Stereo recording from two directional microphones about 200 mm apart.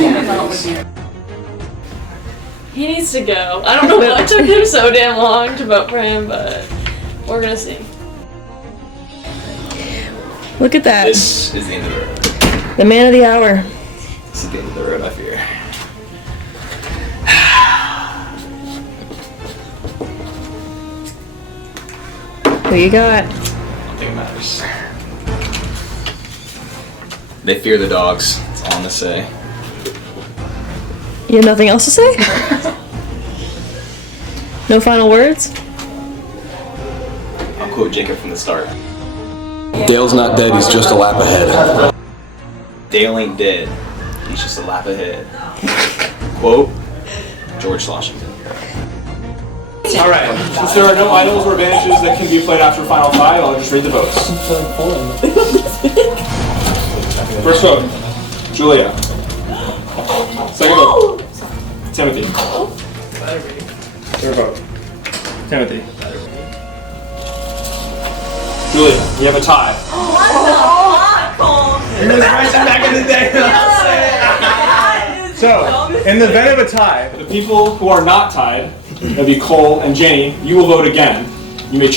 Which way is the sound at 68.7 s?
30° left (ahead or behind).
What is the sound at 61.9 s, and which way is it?
Speech, 30° left (ahead or behind).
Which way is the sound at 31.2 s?
40° left (ahead or behind).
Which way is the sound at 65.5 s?
50° left (ahead or behind).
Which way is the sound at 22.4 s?
40° left (ahead or behind).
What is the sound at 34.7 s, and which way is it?
Speech, 40° left (ahead or behind).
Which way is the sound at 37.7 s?
30° left (ahead or behind).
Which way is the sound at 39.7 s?
25° left (ahead or behind).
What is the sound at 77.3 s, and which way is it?
Speech, 25° left (ahead or behind).